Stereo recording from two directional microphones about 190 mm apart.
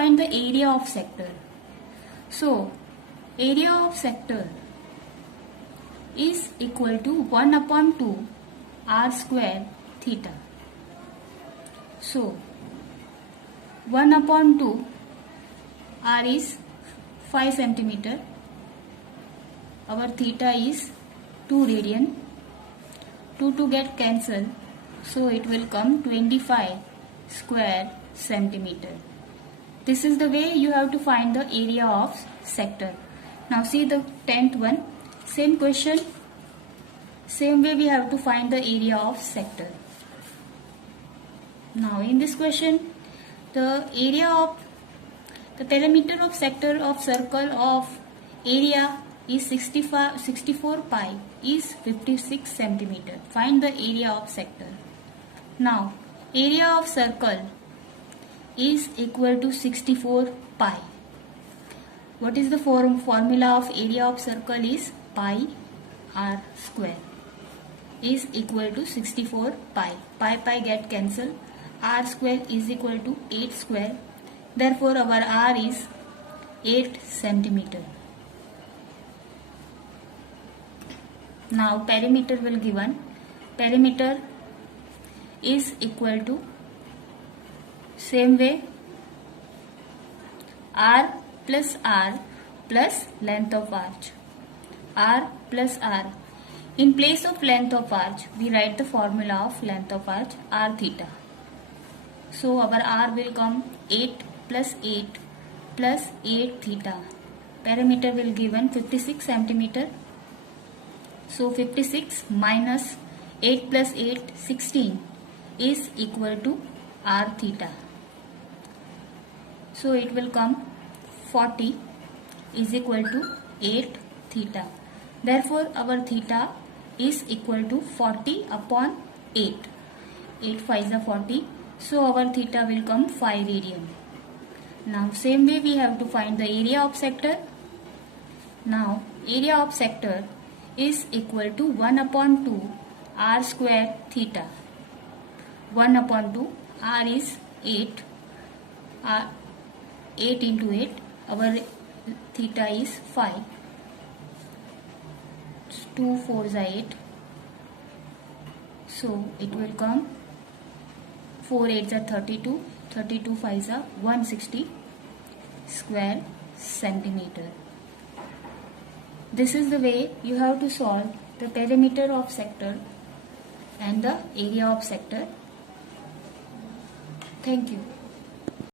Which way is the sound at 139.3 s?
60° left (ahead or behind).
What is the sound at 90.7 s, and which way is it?
A woman's voice, 65° left (ahead or behind).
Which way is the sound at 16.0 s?
60° left (ahead or behind).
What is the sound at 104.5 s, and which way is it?
A woman's voice, 65° left (ahead or behind).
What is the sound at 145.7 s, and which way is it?
A woman's voice, 65° left (ahead or behind).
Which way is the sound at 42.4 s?
70° left (ahead or behind).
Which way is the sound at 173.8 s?
55° left (ahead or behind).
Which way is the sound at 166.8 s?
65° left (ahead or behind).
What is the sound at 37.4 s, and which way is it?
A woman's voice, 60° left (ahead or behind).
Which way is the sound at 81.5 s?
65° left (ahead or behind).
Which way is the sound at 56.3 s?
60° left (ahead or behind).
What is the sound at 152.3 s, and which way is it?
A woman's voice, 65° left (ahead or behind).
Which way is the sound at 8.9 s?
65° left (ahead or behind).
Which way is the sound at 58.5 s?
65° left (ahead or behind).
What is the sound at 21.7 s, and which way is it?
A woman's voice, 60° left (ahead or behind).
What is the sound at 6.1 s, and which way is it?
A woman's voice, 60° left (ahead or behind).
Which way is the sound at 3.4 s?
60° left (ahead or behind).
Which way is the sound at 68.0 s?
65° left (ahead or behind).